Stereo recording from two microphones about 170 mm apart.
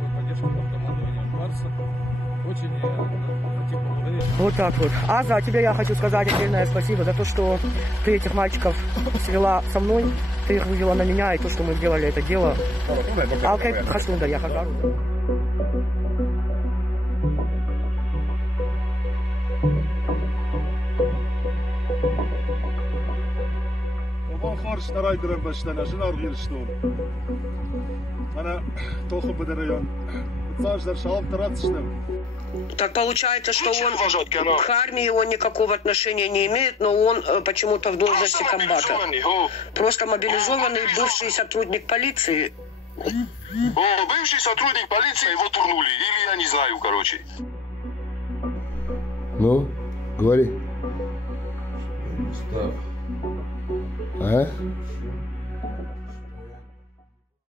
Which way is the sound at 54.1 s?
10° left (ahead or behind).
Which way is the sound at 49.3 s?
10° left (ahead or behind).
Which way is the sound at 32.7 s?
35° left (ahead or behind).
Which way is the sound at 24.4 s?
Centre (ahead or behind).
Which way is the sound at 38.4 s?
35° left (ahead or behind).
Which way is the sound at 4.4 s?
15° right (ahead or behind).